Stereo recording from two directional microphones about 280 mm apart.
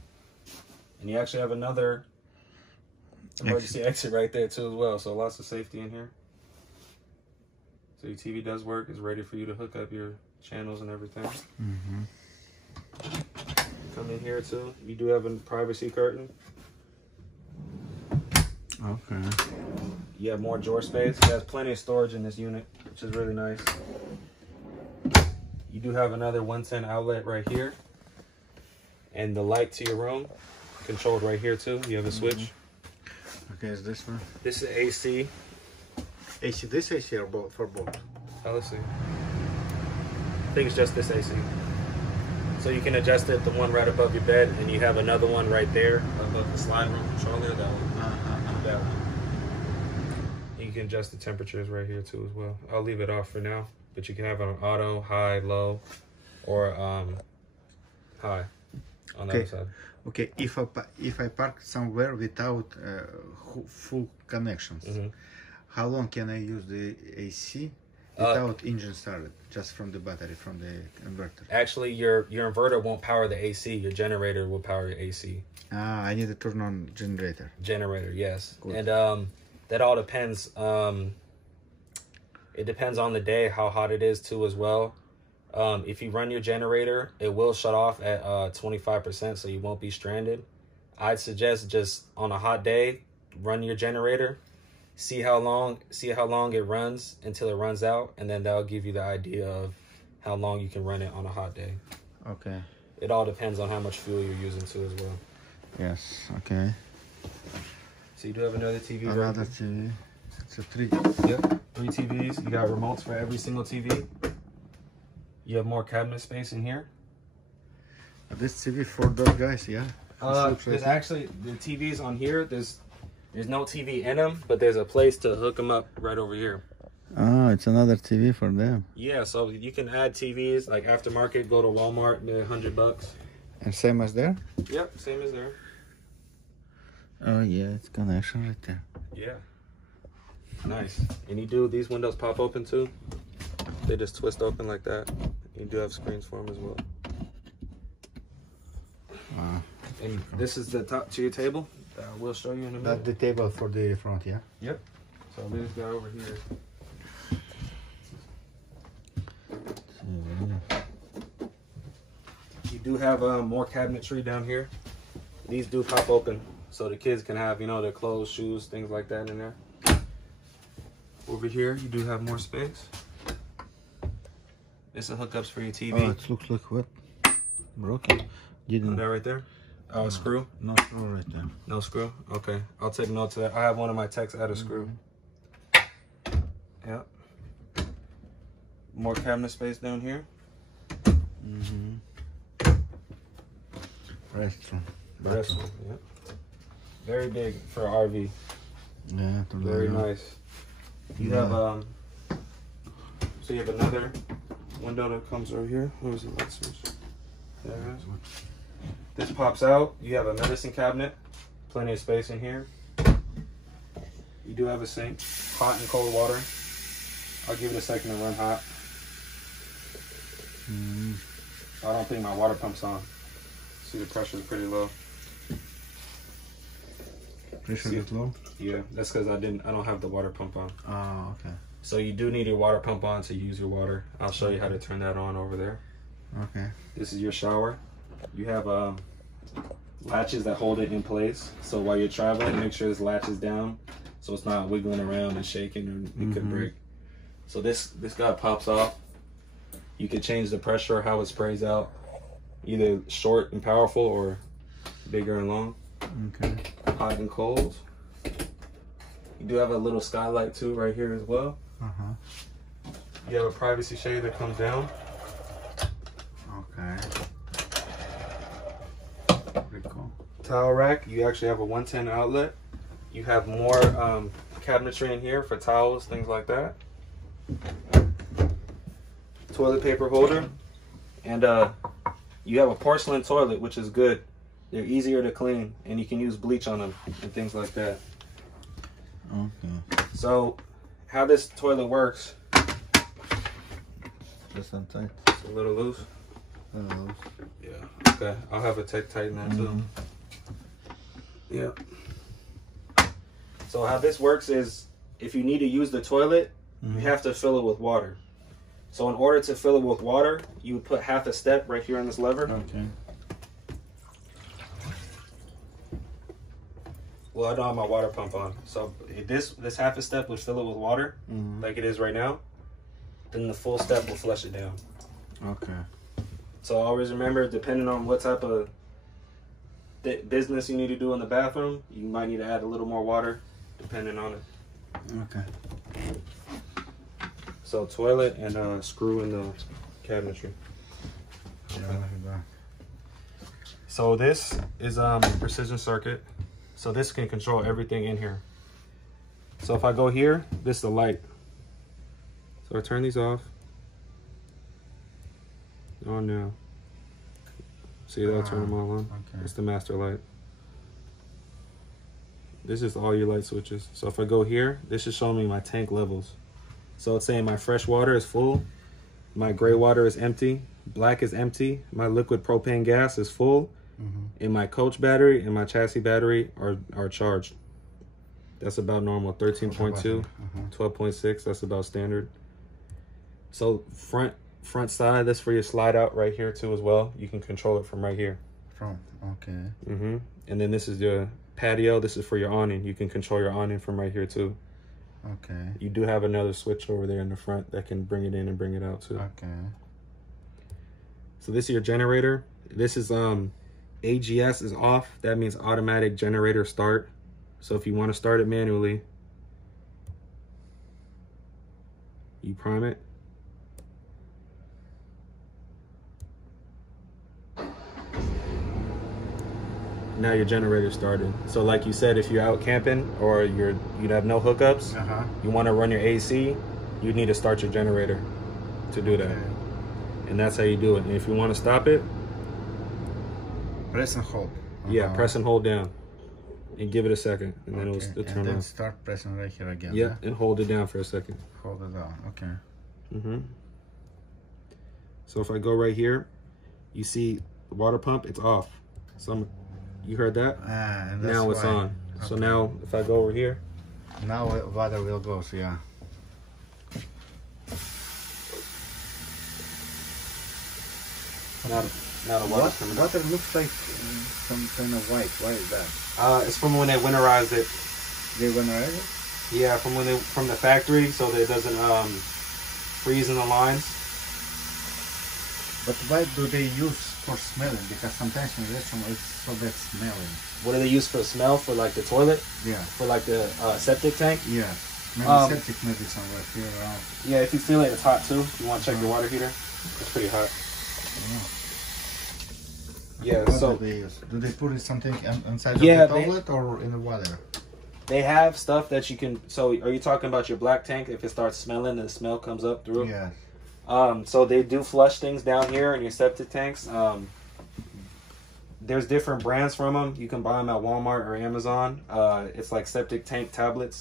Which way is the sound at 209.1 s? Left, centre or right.
Centre.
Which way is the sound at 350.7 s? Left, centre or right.
Centre.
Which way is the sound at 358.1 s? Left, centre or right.
Centre.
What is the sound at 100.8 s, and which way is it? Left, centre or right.
Speech, right.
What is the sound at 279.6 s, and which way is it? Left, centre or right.
Speech, centre.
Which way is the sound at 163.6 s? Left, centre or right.
Centre.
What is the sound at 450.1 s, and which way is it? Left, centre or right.
Speech, centre.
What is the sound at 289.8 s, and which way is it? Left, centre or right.
Speech, centre.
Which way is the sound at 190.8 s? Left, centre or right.
Centre.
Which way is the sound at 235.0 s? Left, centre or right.
Right.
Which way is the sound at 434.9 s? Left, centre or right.
Centre.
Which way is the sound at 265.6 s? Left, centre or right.
Centre.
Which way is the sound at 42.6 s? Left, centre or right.
Right.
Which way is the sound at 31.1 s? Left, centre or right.
Right.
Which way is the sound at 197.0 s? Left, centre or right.
Centre.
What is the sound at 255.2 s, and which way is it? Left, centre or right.
Speech, centre.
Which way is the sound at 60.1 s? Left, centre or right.
Centre.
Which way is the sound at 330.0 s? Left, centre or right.
Centre.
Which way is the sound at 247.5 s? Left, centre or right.
Centre.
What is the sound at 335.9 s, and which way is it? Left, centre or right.
Speech, centre.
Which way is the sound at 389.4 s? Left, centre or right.
Centre.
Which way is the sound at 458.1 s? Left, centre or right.
Centre.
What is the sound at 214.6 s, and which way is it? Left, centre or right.
Spray, centre.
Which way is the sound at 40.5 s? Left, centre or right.
Right.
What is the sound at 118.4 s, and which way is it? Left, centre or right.
Speech, centre.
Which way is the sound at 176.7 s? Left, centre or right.
Right.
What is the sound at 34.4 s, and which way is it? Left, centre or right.
Speech, right.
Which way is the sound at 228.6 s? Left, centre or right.
Right.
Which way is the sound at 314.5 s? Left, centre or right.
Centre.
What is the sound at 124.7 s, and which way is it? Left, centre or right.
Speech, centre.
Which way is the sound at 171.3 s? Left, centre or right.
Centre.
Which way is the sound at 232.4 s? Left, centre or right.
Right.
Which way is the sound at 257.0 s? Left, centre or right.
Centre.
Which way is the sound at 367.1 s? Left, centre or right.
Centre.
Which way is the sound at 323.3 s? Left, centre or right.
Centre.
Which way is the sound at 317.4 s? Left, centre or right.
Centre.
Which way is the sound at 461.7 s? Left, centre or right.
Centre.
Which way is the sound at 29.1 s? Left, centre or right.
Centre.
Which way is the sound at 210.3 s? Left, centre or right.
Centre.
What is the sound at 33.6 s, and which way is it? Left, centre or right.
Speech, centre.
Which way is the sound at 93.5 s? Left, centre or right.
Right.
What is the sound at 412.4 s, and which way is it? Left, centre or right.
Speech, centre.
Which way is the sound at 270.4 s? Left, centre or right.
Centre.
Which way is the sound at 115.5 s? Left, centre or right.
Centre.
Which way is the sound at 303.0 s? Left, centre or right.
Centre.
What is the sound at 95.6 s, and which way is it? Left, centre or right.
Speech, centre.